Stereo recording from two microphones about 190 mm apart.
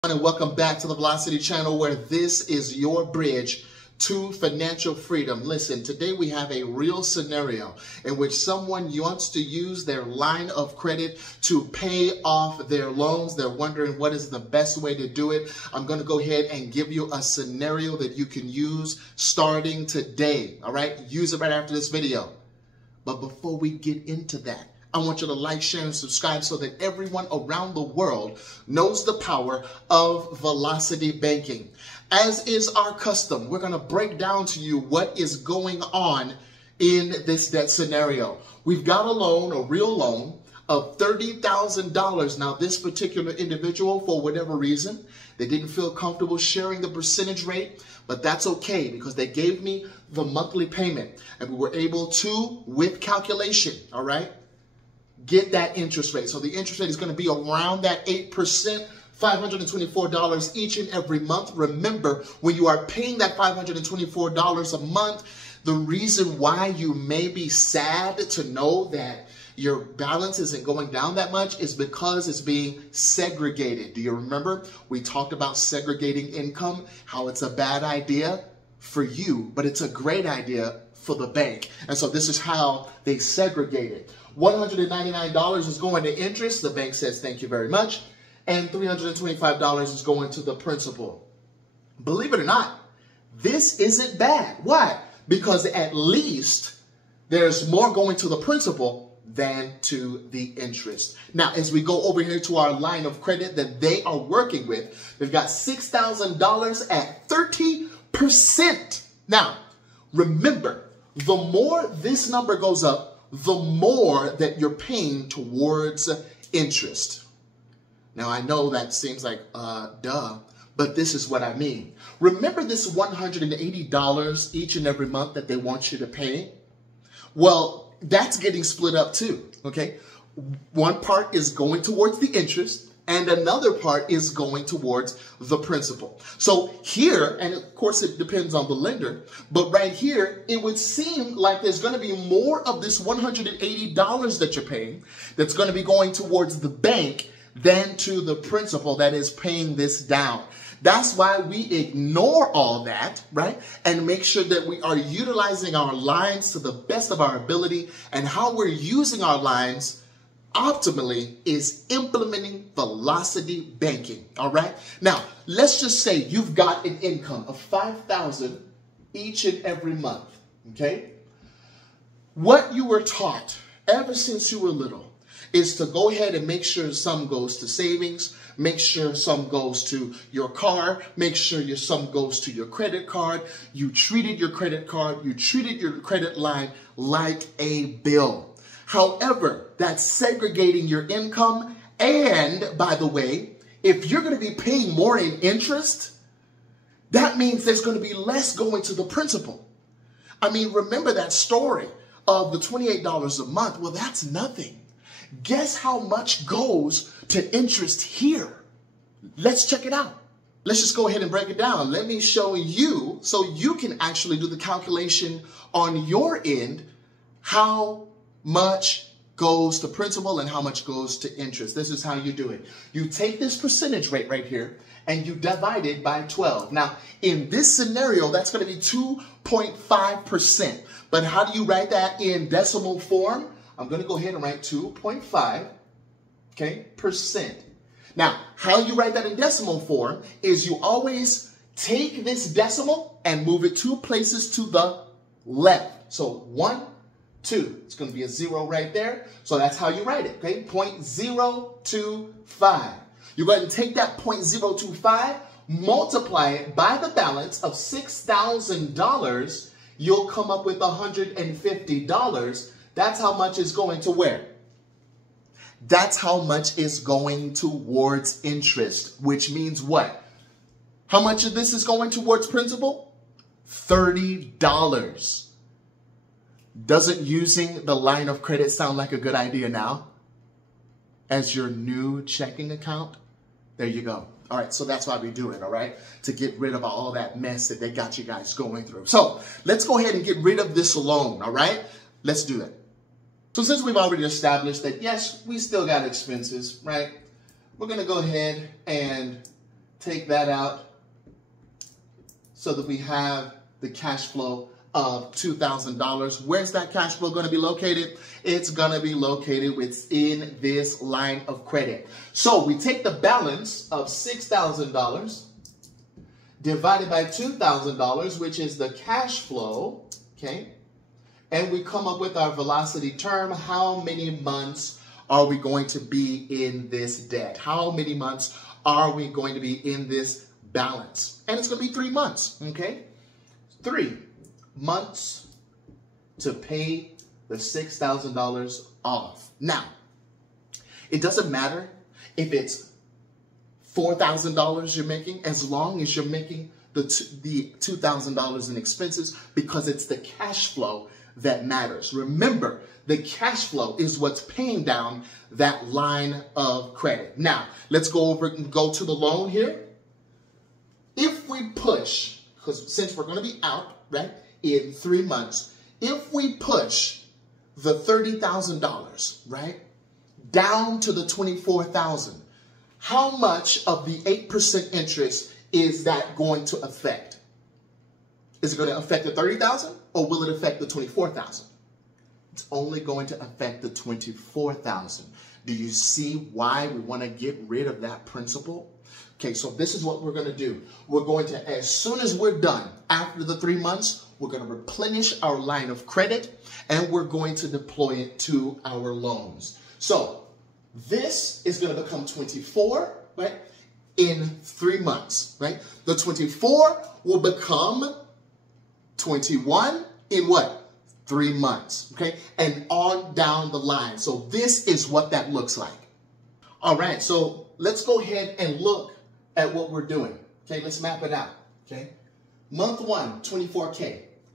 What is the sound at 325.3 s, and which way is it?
Speech, 15° right (ahead or behind).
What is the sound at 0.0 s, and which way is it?
Speech, 5° left (ahead or behind).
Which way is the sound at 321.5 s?
Centre (ahead or behind).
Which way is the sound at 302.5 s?
Centre (ahead or behind).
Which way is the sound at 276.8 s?
10° right (ahead or behind).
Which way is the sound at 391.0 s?
20° left (ahead or behind).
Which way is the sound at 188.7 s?
10° right (ahead or behind).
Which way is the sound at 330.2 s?
10° right (ahead or behind).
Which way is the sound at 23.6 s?
5° left (ahead or behind).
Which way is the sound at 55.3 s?
10° left (ahead or behind).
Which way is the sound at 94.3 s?
15° left (ahead or behind).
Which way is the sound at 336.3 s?
5° right (ahead or behind).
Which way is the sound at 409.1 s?
20° right (ahead or behind).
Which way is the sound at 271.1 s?
5° right (ahead or behind).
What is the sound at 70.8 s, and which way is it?
A man's voice, 5° left (ahead or behind).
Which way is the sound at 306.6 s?
10° right (ahead or behind).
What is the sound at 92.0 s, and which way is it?
A man's voice, 5° left (ahead or behind).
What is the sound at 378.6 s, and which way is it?
A man's voice, 15° left (ahead or behind).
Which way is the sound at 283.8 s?
5° right (ahead or behind).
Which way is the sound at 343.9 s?
5° right (ahead or behind).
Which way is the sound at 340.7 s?
10° right (ahead or behind).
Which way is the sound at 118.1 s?
Centre (ahead or behind).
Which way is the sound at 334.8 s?
5° right (ahead or behind).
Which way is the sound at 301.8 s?
5° left (ahead or behind).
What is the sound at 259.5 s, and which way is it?
A man's voice, 5° right (ahead or behind).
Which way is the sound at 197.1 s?
10° right (ahead or behind).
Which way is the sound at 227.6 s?
15° right (ahead or behind).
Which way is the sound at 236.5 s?
Centre (ahead or behind).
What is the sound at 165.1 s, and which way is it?
Speech, 5° right (ahead or behind).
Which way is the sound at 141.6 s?
Centre (ahead or behind).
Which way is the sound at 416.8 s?
5° right (ahead or behind).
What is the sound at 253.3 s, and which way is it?
Speech, 10° right (ahead or behind).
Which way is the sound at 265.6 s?
15° right (ahead or behind).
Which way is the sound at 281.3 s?
10° right (ahead or behind).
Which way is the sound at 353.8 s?
10° right (ahead or behind).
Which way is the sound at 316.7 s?
Centre (ahead or behind).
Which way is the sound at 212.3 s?
5° right (ahead or behind).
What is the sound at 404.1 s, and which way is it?
Speech, 20° right (ahead or behind).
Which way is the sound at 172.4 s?
5° right (ahead or behind).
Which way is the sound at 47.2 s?
Centre (ahead or behind).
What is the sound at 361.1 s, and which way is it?
Speech, 25° left (ahead or behind).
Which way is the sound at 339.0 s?
15° right (ahead or behind).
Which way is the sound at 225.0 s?
5° left (ahead or behind).